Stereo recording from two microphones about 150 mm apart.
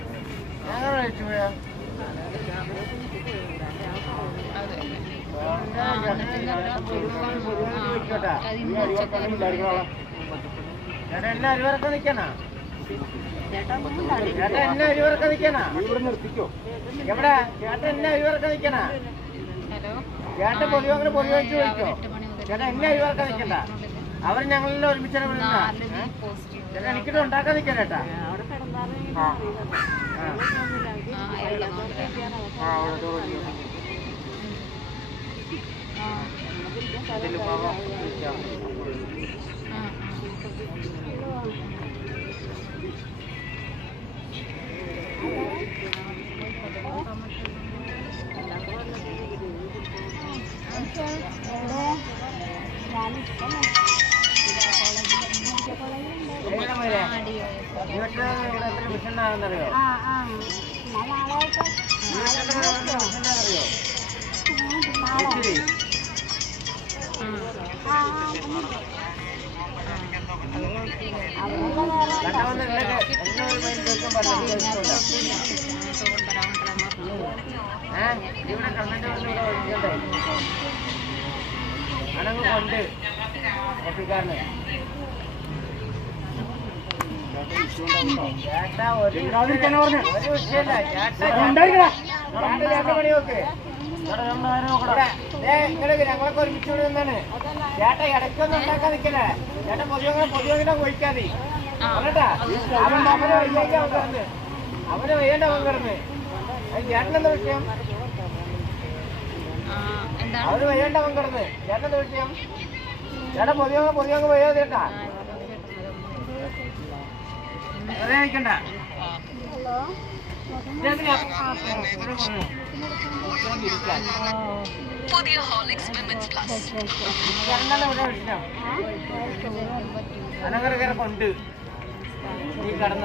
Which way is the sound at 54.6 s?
30° left (ahead or behind).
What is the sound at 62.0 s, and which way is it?
Music, 50° left (ahead or behind).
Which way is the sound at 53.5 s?
30° left (ahead or behind).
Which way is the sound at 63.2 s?
40° left (ahead or behind).